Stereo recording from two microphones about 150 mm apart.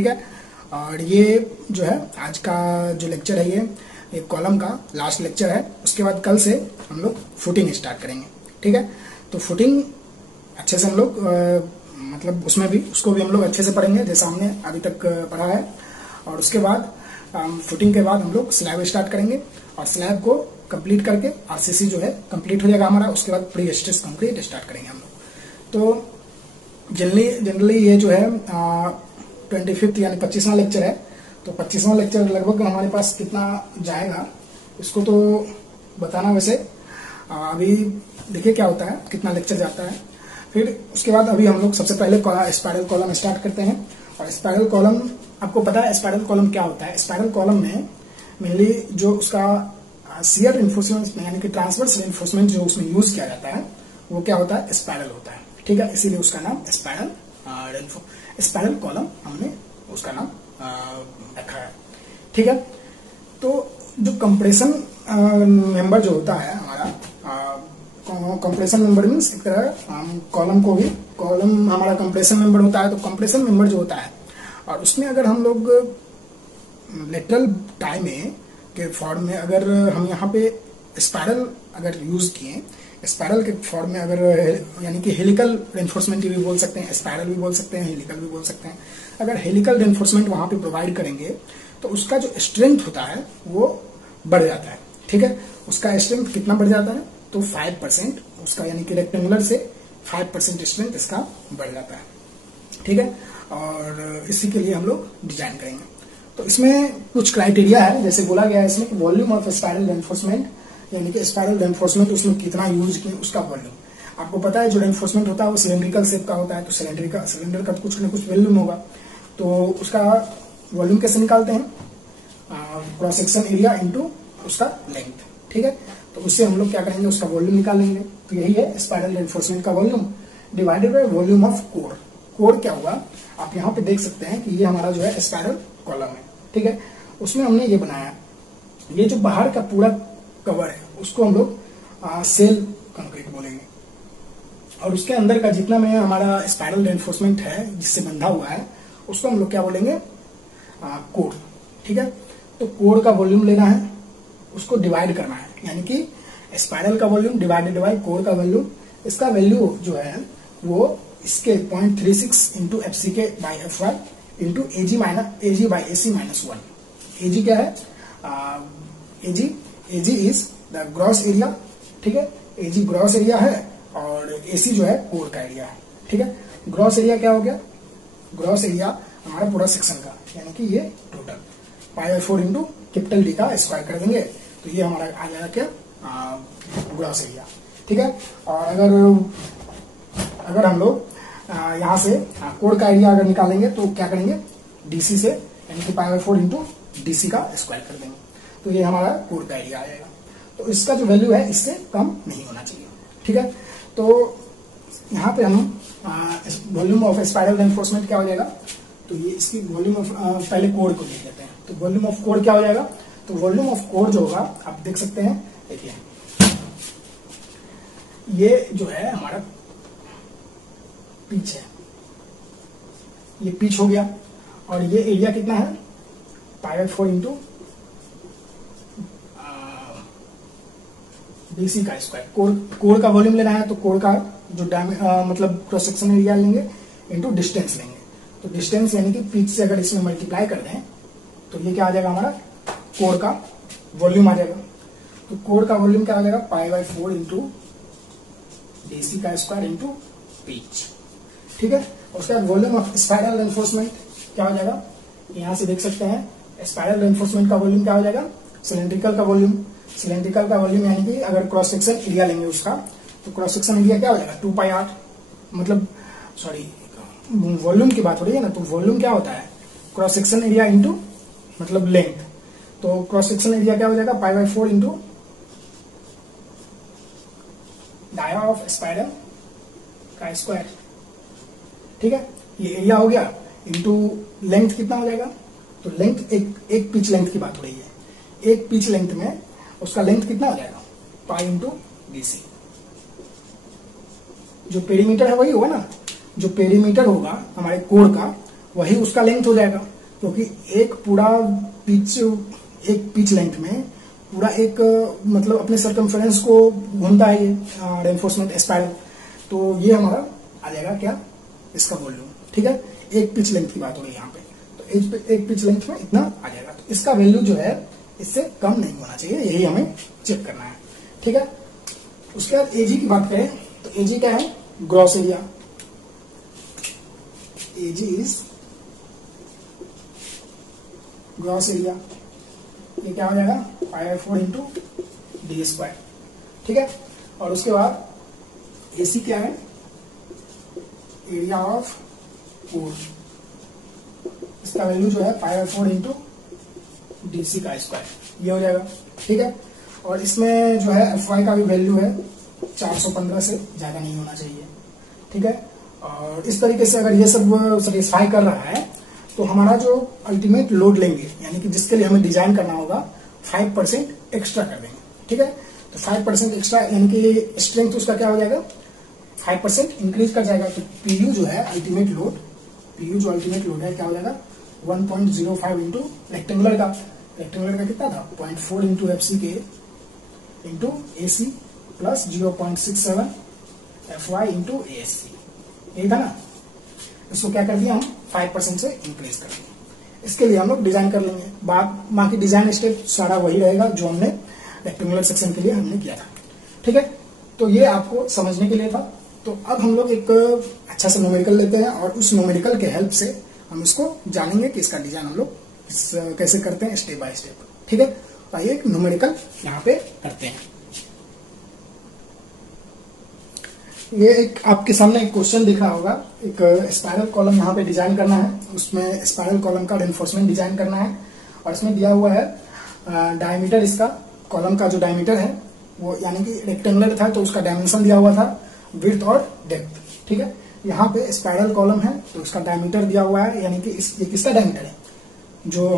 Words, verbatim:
ठीक है। और ये जो है आज का जो लेक्चर है ये एक कॉलम का लास्ट लेक्चर है। उसके बाद कल से हम लोग फुटिंग स्टार्ट करेंगे, ठीक है। तो फुटिंग अच्छे से हम लोग मतलब उसमें भी उसको भी हम लोग अच्छे से पढ़ेंगे जैसा हमने अभी तक पढ़ा है। और उसके बाद फुटिंग के बाद हम लोग स्लैब स्टार्ट करेंगे और स्लैब को कंप्लीट करके आरसीसी जो है कंप्लीट हो जाएगा हमारा। उसके बाद प्री स्ट्रेस कंक्रीट स्टार्ट करेंगे हम लोग। तो जनरली जनरली ये जो है ट्वेंटी फिफ्थ यानी पच्चीसवां लेक्चर है। तो पच्चीसवां लेक्चर लगभग हमारे पास कितना जाएगा इसको तो बताना वैसे अभी देखिए क्या होता है, कितना लेक्चर जाता है। फिर उसके बाद अभी हम लोग सबसे पहले स्पाइरल कॉलम स्टार्ट करते हैं। और स्पाइरल कॉलम आपको पता है स्पाइरल कॉलम क्या होता है। स्पाइरल कॉलम में मेनली जो उसका शियर रिइंफोर्समेंट यानी कि ट्रांसवर्स रिइंफोर्समेंट जो उसमें यूज किया जाता है वो क्या होता है, स्पाइरल होता है, ठीक है। इसीलिए उसका नाम स्पाइरल स्पाइरल कॉलम हमने उसका नाम रखा है, ठीक है। तो जो कंप्रेशन मेंबर जो होता है हमारा, कंप्रेशन मेंबर मीन्स एक तरह कॉलम को भी कॉलम हमारा कंप्रेशन मेंबर होता है। तो कंप्रेशन मेंबर जो होता है और उसमें अगर हम लोग लेटरल टाई में के फॉर्म में अगर हम यहाँ पे स्पाइरल अगर यूज किए, स्पाइरल के फॉर्म में अगर यानी कि हेलिकल रेनफोर्समेंट भी बोल सकते हैं, स्पाइरल भी बोल सकते हैं, हेलिकल भी बोल सकते हैं। अगर हेलिकल रेनफोर्समेंट वहां पे प्रोवाइड करेंगे तो उसका जो स्ट्रेंथ होता है वो बढ़ जाता है, ठीक है। उसका स्ट्रेंथ कितना बढ़ जाता है तो फाइव परसेंट उसका यानी कि रेक्टेंगुलर से फाइव परसेंट स्ट्रेंथ इसका बढ़ जाता है, ठीक है। और इसी के लिए हम लोग डिजाइन करेंगे। तो इसमें कुछ क्राइटेरिया है, जैसे बोला गया है इसमें कि वॉल्यूम ऑफ स्पाइरल रेनफोर्समेंट यानी कि स्पाइरल रेनफोर्समेंट उसमें कितना यूज किया उसका वॉल्यूम। आपको पता है जो रेनफोर्समेंट होता है वो सिलेंड्रिकल शेप का होता है। तो सिलेंडर का सिलेंडर का कुछ न कुछ वॉल्यूम होगा। तो उसका वॉल्यूम कैसे निकालते हैं, क्रॉस सेक्शन एरिया इंटू उसका लेंथ, ठीक है। तो उससे हम लोग क्या करेंगे, उसका वॉल्यूम निकालेंगे। तो यही है स्पाइरल रेनफोर्समेंट का volume divided by volume of core. Core क्या हुआ, आप यहाँ पे देख सकते हैं कि ये हमारा जो है स्पाइरल कॉलम है, ठीक है। उसमें हमने ये बनाया, ये जो बाहर का पूरा कवर है उसको हम लोग सेल कंक्रीट बोलेंगे। और उसके अंदर का जितना में हमारा स्पाइरल रेनफोर्समेंट है जिससे बंधा हुआ है उसको हम लोग क्या बोलेंगे, कोर, ठीक है। तो कोर का वॉल्यूम लेना है, उसको डिवाइड करना है, यानी कि स्पाइरल का वॉल्यूम डिवाइडेड बाय कोर का वॉल्यूम। इसका वैल्यू जो है वो इसके point three six into F C के by F Y into AG minus AG by A C minus one. एजी क्या है, एजी एजी इज द ग्रॉस एरिया, ठीक है। एजी ग्रॉस एरिया है और एसी जो है कोर का एरिया है, ठीक है। ग्रॉस एरिया क्या हो गया, ग्रॉस एरिया हमारा पूरा सेक्शन का यानी कि ये total pi by four into capital D का स्क्वायर कर देंगे तो ये हमारा आ जाएगा क्या, ग्रॉस एरिया, ठीक है। और अगर अगर हम लोग यहाँ से कोर का एरिया अगर निकालेंगे तो क्या करेंगे, डीसी से यानी कि pi by four into DC का स्क्वायर कर देंगे तो ये हमारा कोर का एरिया आ जाएगा। तो इसका जो वैल्यू है इससे कम नहीं होना चाहिए, ठीक है। तो यहाँ पे हम वॉल्यूम ऑफ स्पाइरल रेनफोर्समेंट क्या हो जाएगा, तो ये इसकी वॉल्यूम ऑफ पहले कोर को देख लेते हैं। तो वॉल्यूम ऑफ कोर क्या हो जाएगा, तो वॉल्यूम ऑफ कोर जो होगा आप देख सकते हैं, देखिए ये जो है हमारा पिच है, ये पिच हो गया और ये एरिया कितना है, pi by four into BC का स्क्वायर, कोर कोर का वॉल्यूम लेना है तो कोर का जो डायमीटर मतलब क्रॉस सेक्शन एरिया लेंगे इंटू डिस्टेंस लेंगे। तो डिस्टेंस यानी कि पिच से अगर इसमें मल्टीप्लाई कर दें तो ये क्या आ जाएगा हमारा कोर का वॉल्यूम आ जाएगा। तो कोर का वॉल्यूम क्या आ जाएगा pi by four into DC का स्क्वायर इंटू पिच, ठीक है। उसके बाद वॉल्यूम ऑफ स्पाइरल रेनफोर्समेंट क्या हो जाएगा, यहां से देख सकते हैं स्पाइरल रेनफोर्समेंट का वॉल्यूम क्या हो जाएगा सिलेंड्रिकल का वॉल्यूम। सिलेंड्रिकल का वॉल्यूम यानी कि अगर क्रॉस सेक्शन एरिया लेंगे उसका तो क्रॉस सेक्शन एरिया क्या हो जाएगा टू पाई आर, मतलब सॉरी वॉल्यूम की बात हो रही है ना, तो वॉल्यूम क्या होता है क्रॉस सेक्शन एरिया इंटू मतलब लेंथ। तो क्रॉस सेक्शन एरिया क्या हो जाएगा pi by four into dia of spiral का स्क्वायर, ठीक है। ये एरिया हो गया इंटू लेंथ कितना हो जाएगा, तो लेंथ एक एक पिच लेंथ की बात हो रही है, एक पिच लेंथ में उसका लेंथ कितना हो जाएगा पाई इंटू डीसी। जो पेरीमीटर है वही होगा ना, जो पेरीमीटर होगा हमारे कोर का वही उसका लेंथ हो जाएगा, क्योंकि एक पूरा पिच एक पिच लेंथ में पूरा एक मतलब अपने सर्कमफेरेंस को घूमता है ये रेनफोर्समेंट स्पाइरल। तो ये हमारा आ जाएगा क्या इसका वॉल्यूम, ठीक है। एक पिच लेंथ की बात हो रही है यहाँ पे, तो एक पिच लेंथ में इतना आ जाएगा। तो इसका वैल्यू जो है इससे कम नहीं होना चाहिए, यही हमें चेक करना है, ठीक है। उसके बाद एजी की बात करें तो एजी क्या है gross area. AG is gross area, ये क्या हो जाएगा pi by four into D square, ठीक है। और उसके बाद एसी क्या है एरिया ऑफ कोर, इसका वैल्यू जो है pi by four into DC का स्क्वायर, ये हो जाएगा, ठीक है। और इसमें जो है एफ वाई का भी वैल्यू है चार सौ पंद्रह से ज्यादा नहीं होना चाहिए, ठीक है। और इस तरीके से अगर ये सब सेटिस्फाई कर रहा है तो हमारा जो अल्टीमेट लोड लेंगे यानी कि जिसके लिए हमें डिजाइन करना होगा फाइव परसेंट एक्स्ट्रा कर देंगे, ठीक है। तो फाइव परसेंट एक्स्ट्रा यानी कि स्ट्रेंथ उसका क्या हो जाएगा फाइव परसेंट इंक्रीज कर जाएगा। तो पीयू जो है अल्टीमेट लोड, पीयू जो अल्टीमेट लोड है क्या हो जाएगा one point zero five into rectangular का, रेक्टेंगुलर का कितना था point four into F C के into A C plus zero point six seven F Y into A S C, यही था ना। इसको क्या कर दिया हम फाइव परसेंट से इंक्रीज कर दिया। इसके लिए हम लोग डिजाइन कर लेंगे, बात बाकी डिजाइन स्टेप सारा वही रहेगा जो हमने रेक्टेंगुलर सेक्शन के लिए हमने किया था, ठीक है। तो ये आपको समझने के लिए था। तो अब हम लोग एक अच्छा सा न्यूमेरिकल लेते हैं और उस न्यूमेरिकल के हेल्प से हम इसको जानेंगे कि इसका डिजाइन हम लोग कैसे करते हैं स्टेप बाय स्टेप, ठीक है। आइए एक न्यूमेरिकल यहाँ पे करते हैं। ये एक आपके सामने एक क्वेश्चन दिख रहा होगा, एक स्पाइरल कॉलम यहाँ पे डिजाइन करना है, उसमें स्पाइरल कॉलम का रेनफोर्समेंट डिजाइन करना है और इसमें दिया हुआ है डायमीटर, इसका कॉलम का जो डायमीटर है वो यानी कि रेक्टेंगुलर था तो उसका डायमेंशन दिया हुआ था विड्थ और डेप्थ, ठीक है। यहाँ पे स्पाइरल कॉलम है तो उसका डायमीटर दिया हुआ है यानी कि इस, ये किसका डायमीटर है जो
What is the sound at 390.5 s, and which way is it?
A woman's voice, 25° right (ahead or behind).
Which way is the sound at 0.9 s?
Centre (ahead or behind).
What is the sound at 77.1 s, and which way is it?
Speech, 5° right (ahead or behind).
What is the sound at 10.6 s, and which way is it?
Speech, 5° right (ahead or behind).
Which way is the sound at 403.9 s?
20° right (ahead or behind).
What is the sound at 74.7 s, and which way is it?
Speech, 5° right (ahead or behind).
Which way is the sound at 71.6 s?
25° right (ahead or behind).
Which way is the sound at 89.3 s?
10° right (ahead or behind).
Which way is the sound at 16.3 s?
15° right (ahead or behind).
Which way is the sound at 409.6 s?
50° right (ahead or behind).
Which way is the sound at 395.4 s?
15° right (ahead or behind).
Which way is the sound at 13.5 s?
15° right (ahead or behind).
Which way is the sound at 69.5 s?
20° right (ahead or behind).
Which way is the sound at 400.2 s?
25° right (ahead or behind).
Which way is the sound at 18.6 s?
5° right (ahead or behind).